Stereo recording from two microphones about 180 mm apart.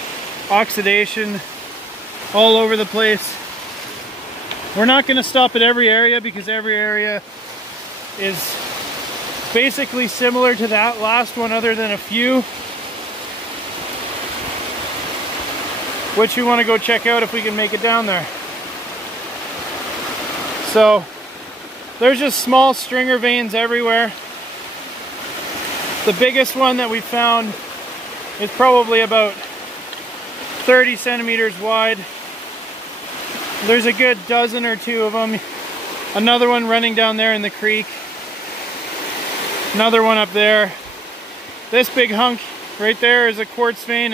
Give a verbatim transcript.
oxidation all over the place. We're not going to stop at every area because every area is basically similar to that last one other than a few, which we want to go check out if we can make it down there. So there's just small stringer veins everywhere. The biggest one that we found is probably about thirty centimeters wide. There's a good dozen or two of them. Another one running down there in the creek. Another one up there. This big hunk right there is a quartz vein.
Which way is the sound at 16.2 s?
10° left (ahead or behind).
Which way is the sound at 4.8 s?
25° left (ahead or behind).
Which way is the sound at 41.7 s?
Centre (ahead or behind).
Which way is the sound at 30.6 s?
10° left (ahead or behind).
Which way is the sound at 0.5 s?
5° left (ahead or behind).